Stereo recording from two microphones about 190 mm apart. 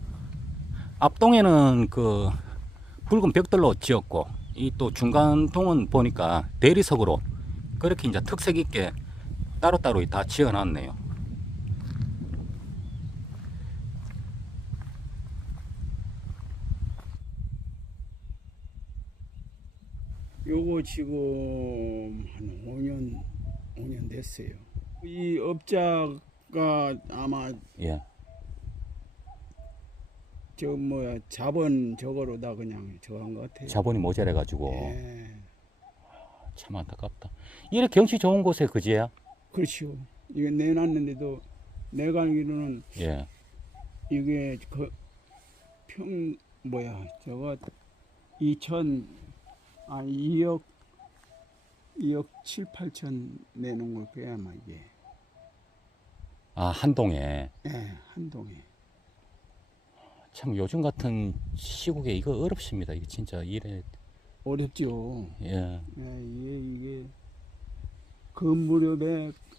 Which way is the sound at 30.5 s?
40° right (ahead or behind).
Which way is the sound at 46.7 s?
35° right (ahead or behind).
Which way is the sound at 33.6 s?
15° right (ahead or behind).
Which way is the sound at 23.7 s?
45° right (ahead or behind).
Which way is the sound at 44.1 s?
45° right (ahead or behind).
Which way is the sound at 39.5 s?
40° right (ahead or behind).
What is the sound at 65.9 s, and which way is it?
Speech, 25° right (ahead or behind).